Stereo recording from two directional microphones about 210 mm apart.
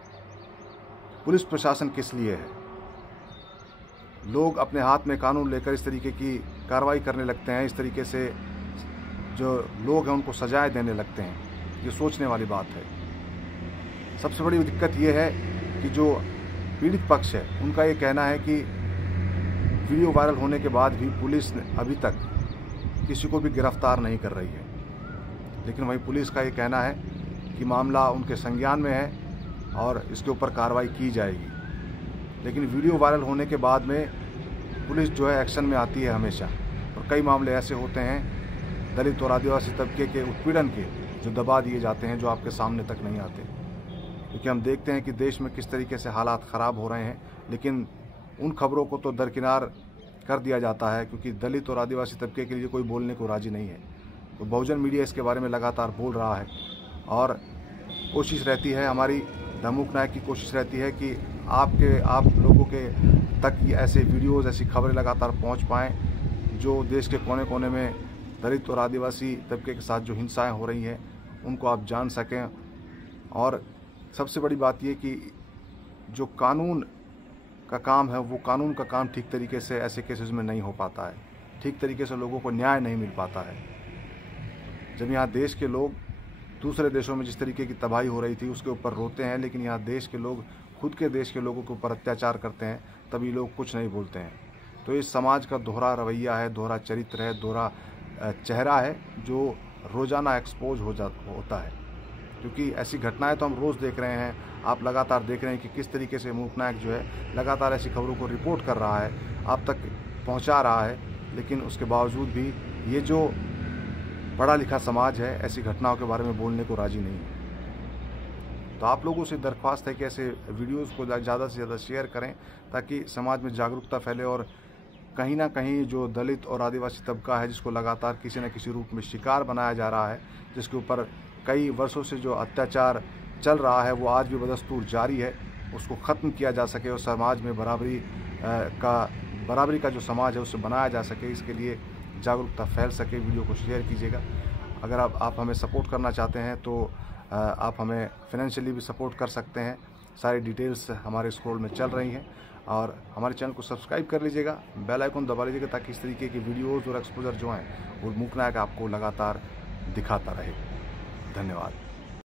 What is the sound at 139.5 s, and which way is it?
Speech, 5° left (ahead or behind).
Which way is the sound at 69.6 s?
5° left (ahead or behind).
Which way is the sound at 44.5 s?
5° left (ahead or behind).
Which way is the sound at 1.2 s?
5° left (ahead or behind).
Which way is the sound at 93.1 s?
5° left (ahead or behind).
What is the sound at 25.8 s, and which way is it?
Speech, 5° left (ahead or behind).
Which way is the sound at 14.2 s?
5° left (ahead or behind).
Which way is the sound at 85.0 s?
5° left (ahead or behind).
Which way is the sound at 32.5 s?
5° left (ahead or behind).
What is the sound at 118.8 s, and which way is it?
Speech, 5° left (ahead or behind).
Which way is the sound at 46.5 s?
5° left (ahead or behind).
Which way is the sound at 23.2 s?
5° left (ahead or behind).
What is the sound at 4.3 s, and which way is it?
A man's voice, 5° left (ahead or behind).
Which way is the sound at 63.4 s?
5° left (ahead or behind).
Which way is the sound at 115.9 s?
5° left (ahead or behind).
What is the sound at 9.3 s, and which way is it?
A man's voice, 5° left (ahead or behind).